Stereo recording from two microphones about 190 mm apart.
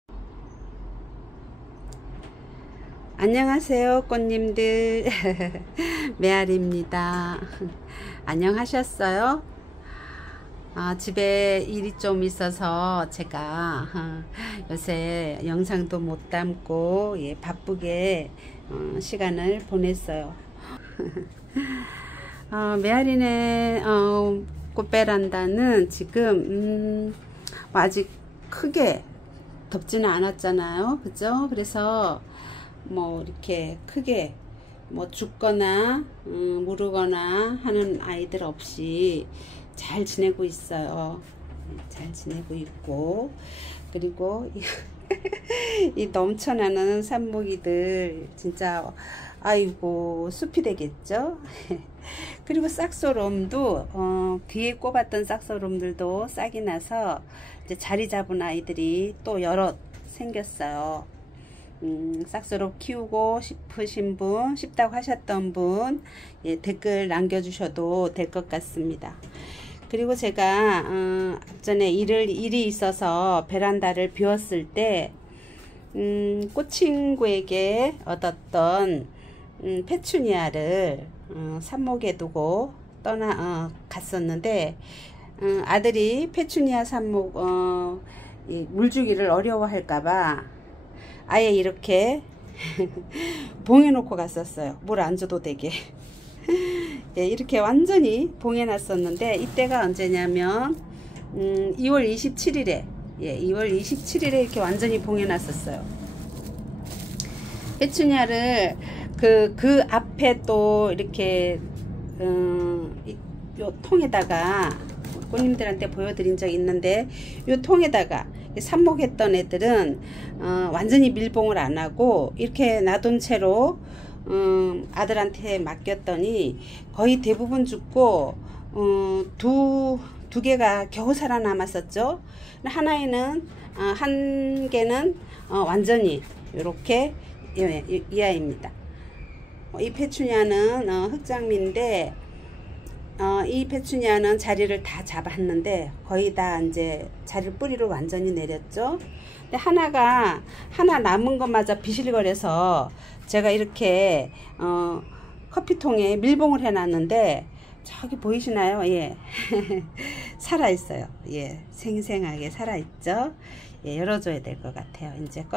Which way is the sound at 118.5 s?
Centre (ahead or behind).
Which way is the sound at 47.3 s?
10° right (ahead or behind).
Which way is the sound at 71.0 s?
5° left (ahead or behind).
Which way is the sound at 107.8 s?
Centre (ahead or behind).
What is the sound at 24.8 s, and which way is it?
Speech, centre (ahead or behind).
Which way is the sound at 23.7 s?
5° right (ahead or behind).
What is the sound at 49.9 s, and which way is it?
A woman's voice, centre (ahead or behind).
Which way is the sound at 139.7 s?
Centre (ahead or behind).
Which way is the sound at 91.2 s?
Centre (ahead or behind).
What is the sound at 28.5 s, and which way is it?
A woman's voice, 15° left (ahead or behind).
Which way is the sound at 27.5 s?
15° left (ahead or behind).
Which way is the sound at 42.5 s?
35° left (ahead or behind).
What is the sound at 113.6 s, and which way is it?
Speech, 10° right (ahead or behind).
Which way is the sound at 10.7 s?
5° left (ahead or behind).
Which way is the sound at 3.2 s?
Centre (ahead or behind).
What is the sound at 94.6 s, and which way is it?
Speech, centre (ahead or behind).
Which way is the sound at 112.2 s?
10° left (ahead or behind).